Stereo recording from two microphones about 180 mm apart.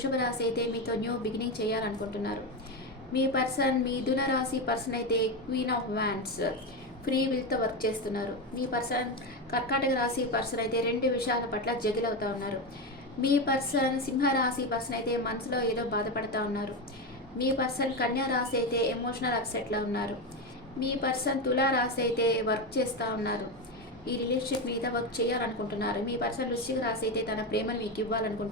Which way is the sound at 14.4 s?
60° left (ahead or behind).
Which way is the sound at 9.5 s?
60° left (ahead or behind).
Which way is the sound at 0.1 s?
65° left (ahead or behind).